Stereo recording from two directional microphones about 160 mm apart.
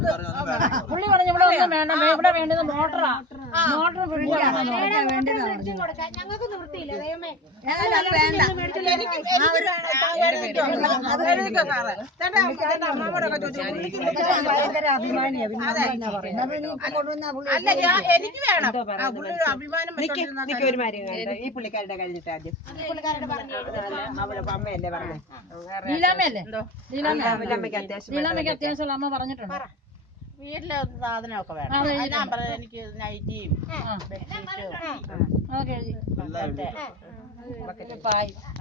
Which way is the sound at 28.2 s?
55° right (ahead or behind).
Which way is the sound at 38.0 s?
45° right (ahead or behind).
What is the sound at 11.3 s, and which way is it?
A woman's voice, 10° right (ahead or behind).